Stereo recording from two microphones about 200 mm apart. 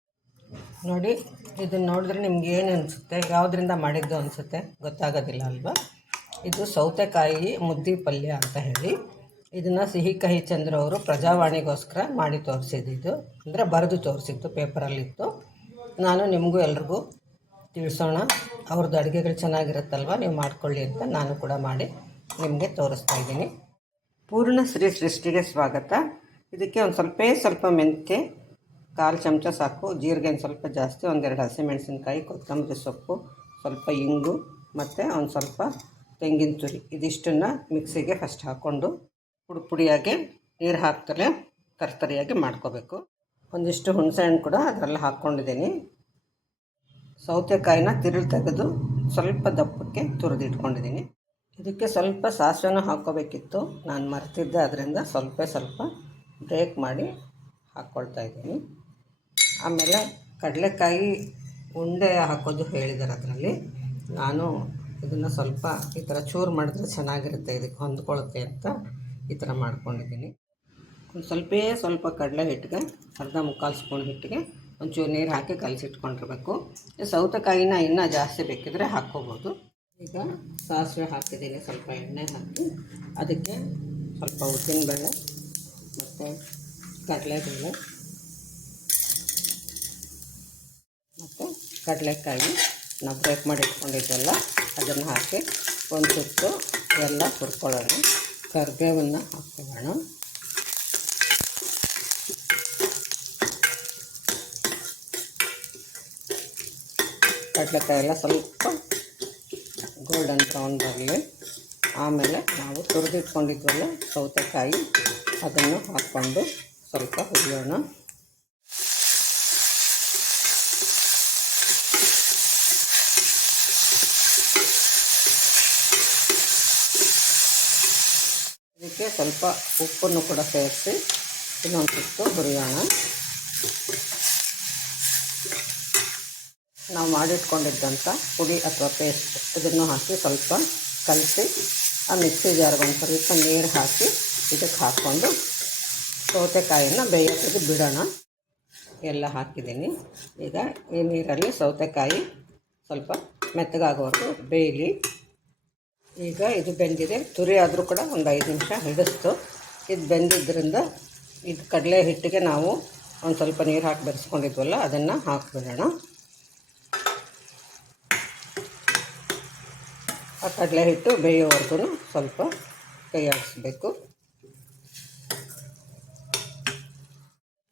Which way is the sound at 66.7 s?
15° left (ahead or behind).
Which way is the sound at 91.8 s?
15° left (ahead or behind).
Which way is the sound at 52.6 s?
Centre (ahead or behind).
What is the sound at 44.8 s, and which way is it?
Speech, 10° left (ahead or behind).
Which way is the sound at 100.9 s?
10° right (ahead or behind).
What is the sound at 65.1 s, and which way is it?
Speech, 15° left (ahead or behind).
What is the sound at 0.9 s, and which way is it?
Speech, centre (ahead or behind).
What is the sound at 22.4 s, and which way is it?
A woman's voice, centre (ahead or behind).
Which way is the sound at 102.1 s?
15° right (ahead or behind).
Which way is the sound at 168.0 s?
Centre (ahead or behind).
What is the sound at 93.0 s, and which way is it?
Stir, 5° left (ahead or behind).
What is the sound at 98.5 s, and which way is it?
Stir, 35° left (ahead or behind).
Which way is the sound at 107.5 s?
15° left (ahead or behind).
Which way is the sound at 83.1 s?
30° left (ahead or behind).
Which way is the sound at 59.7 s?
5° left (ahead or behind).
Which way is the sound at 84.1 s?
15° left (ahead or behind).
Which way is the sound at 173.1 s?
Centre (ahead or behind).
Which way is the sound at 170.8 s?
15° left (ahead or behind).